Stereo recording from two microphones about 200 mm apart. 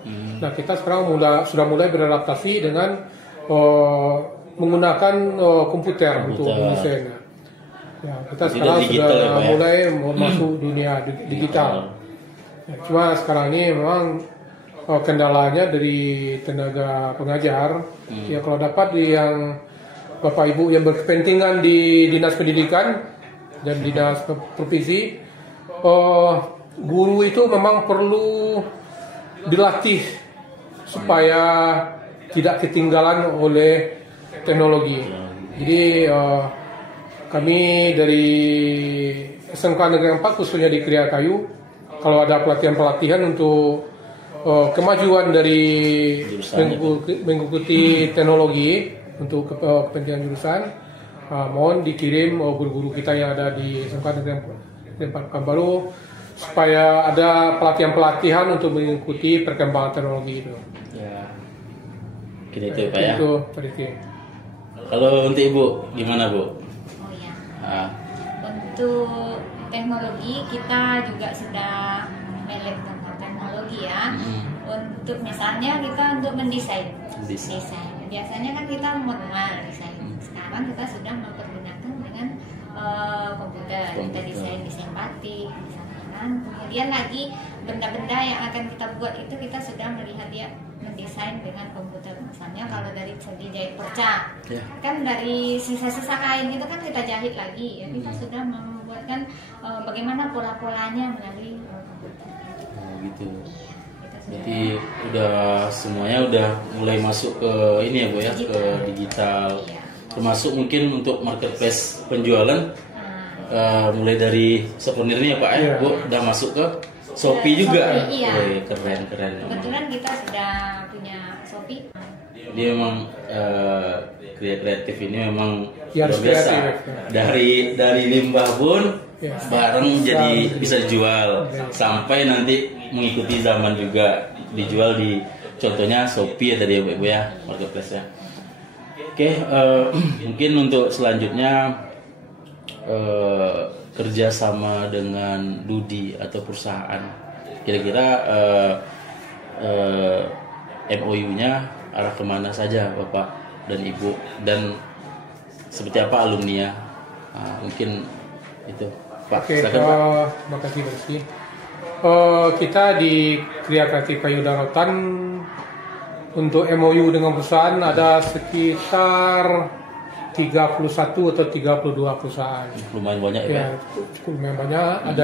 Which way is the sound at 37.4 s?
20° left (ahead or behind).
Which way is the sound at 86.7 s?
25° right (ahead or behind).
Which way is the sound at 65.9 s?
35° right (ahead or behind).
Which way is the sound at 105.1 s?
45° right (ahead or behind).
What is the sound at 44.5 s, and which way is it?
A man's voice, 20° left (ahead or behind).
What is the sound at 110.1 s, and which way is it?
Speech, 40° right (ahead or behind).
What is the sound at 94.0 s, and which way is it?
A woman's voice, 25° right (ahead or behind).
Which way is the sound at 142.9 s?
35° right (ahead or behind).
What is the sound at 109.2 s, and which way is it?
Speech, 40° right (ahead or behind).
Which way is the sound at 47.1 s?
20° left (ahead or behind).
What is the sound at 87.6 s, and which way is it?
A woman's voice, 25° right (ahead or behind).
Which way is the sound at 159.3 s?
45° right (ahead or behind).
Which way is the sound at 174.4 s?
20° left (ahead or behind).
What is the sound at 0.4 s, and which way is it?
Speech, 20° left (ahead or behind).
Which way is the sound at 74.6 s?
30° right (ahead or behind).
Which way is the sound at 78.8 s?
30° right (ahead or behind).